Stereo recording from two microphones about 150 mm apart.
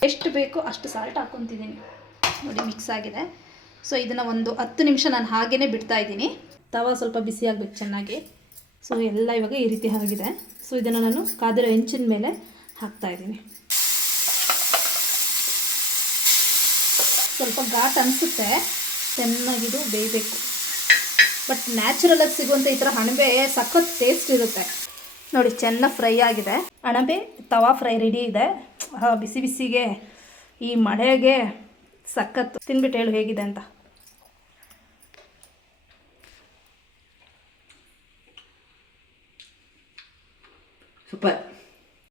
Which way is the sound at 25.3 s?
15° left (ahead or behind).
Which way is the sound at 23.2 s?
20° right (ahead or behind).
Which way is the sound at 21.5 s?
15° right (ahead or behind).